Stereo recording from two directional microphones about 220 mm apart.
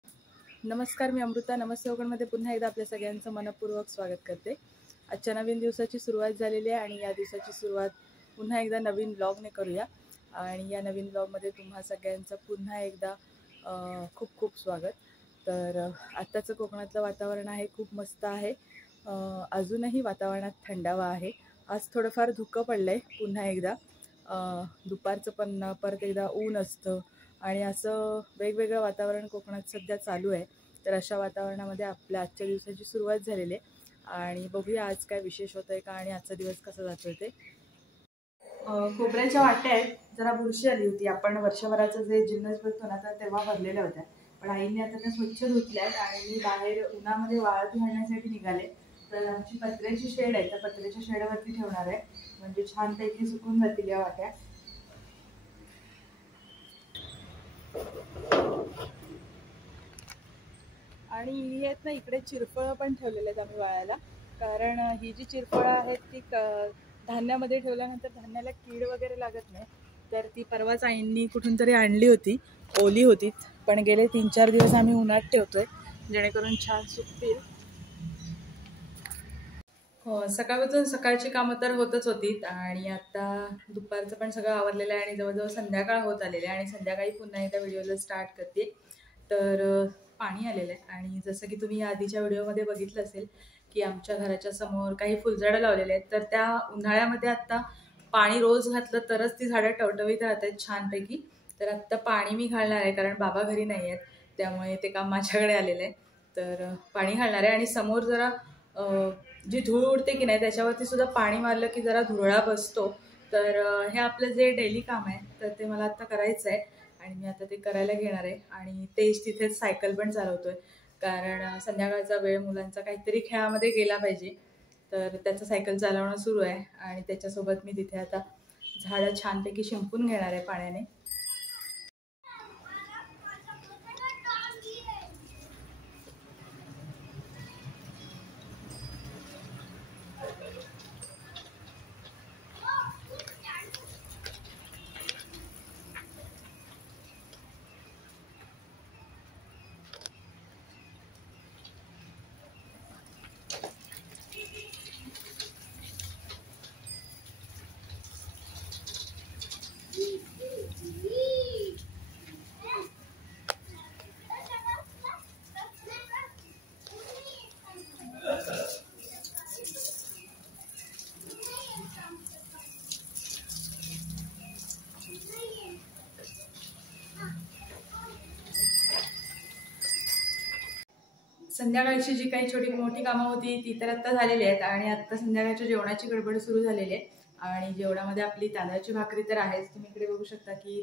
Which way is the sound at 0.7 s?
5° left (ahead or behind).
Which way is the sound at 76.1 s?
45° right (ahead or behind).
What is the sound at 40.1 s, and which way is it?
Speech, 10° left (ahead or behind).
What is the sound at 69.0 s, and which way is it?
Speech, 5° right (ahead or behind).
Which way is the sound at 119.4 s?
5° right (ahead or behind).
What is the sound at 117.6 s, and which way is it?
A woman's voice, 5° right (ahead or behind).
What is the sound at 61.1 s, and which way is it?
Speech, 15° right (ahead or behind).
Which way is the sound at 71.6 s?
45° right (ahead or behind).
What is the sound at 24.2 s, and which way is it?
Speech, 5° left (ahead or behind).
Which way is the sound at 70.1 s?
40° right (ahead or behind).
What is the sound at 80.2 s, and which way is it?
Speech, 5° right (ahead or behind).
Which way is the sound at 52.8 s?
Centre (ahead or behind).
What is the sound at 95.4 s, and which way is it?
A woman's voice, centre (ahead or behind).